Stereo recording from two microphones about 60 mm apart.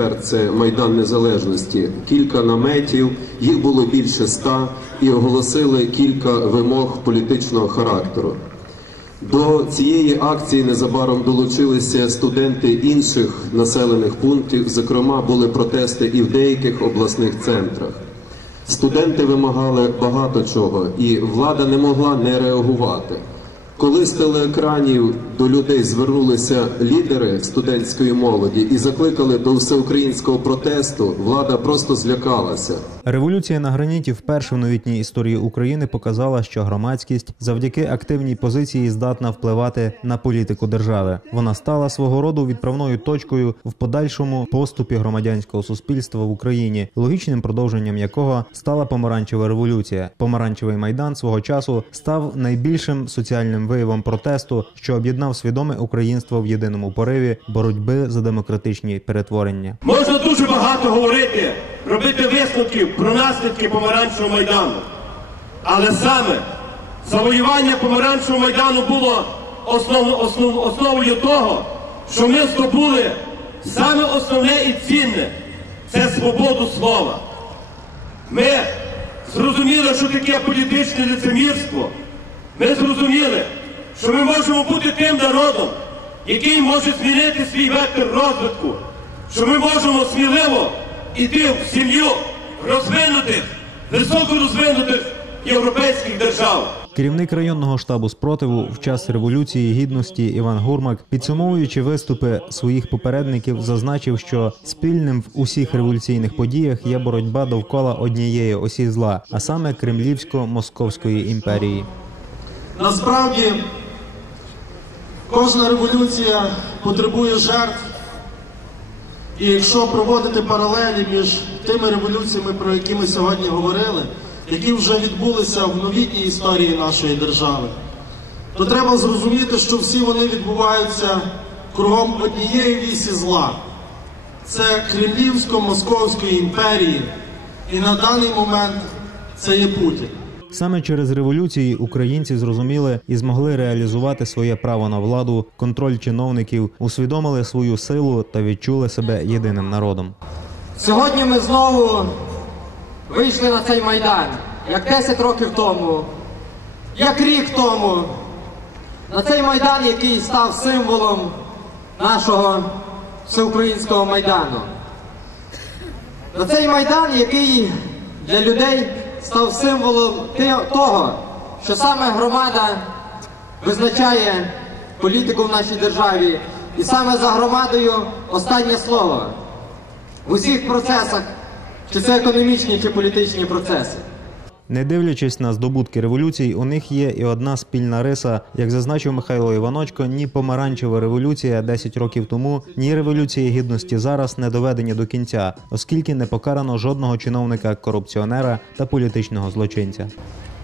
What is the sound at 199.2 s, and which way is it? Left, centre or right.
Speech, centre.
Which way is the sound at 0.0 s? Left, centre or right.
Left.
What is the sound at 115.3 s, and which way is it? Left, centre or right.
A man's voice, left.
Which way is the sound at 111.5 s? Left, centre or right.
Centre.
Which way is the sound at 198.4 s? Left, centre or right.
Right.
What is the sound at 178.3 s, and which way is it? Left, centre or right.
A woman's voice, left.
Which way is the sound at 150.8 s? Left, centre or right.
Left.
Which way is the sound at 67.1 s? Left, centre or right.
Left.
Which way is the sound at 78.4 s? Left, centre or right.
Left.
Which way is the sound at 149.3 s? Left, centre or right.
Centre.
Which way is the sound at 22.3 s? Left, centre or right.
Left.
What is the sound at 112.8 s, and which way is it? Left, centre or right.
A man's voice, left.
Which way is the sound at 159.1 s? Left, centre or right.
Left.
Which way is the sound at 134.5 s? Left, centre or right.
Left.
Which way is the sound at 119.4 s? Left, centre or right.
Left.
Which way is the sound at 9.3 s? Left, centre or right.
Left.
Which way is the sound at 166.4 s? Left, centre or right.
Left.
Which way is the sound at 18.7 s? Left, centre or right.
Left.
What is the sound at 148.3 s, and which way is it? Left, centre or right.
A man's voice, centre.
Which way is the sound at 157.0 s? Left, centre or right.
Left.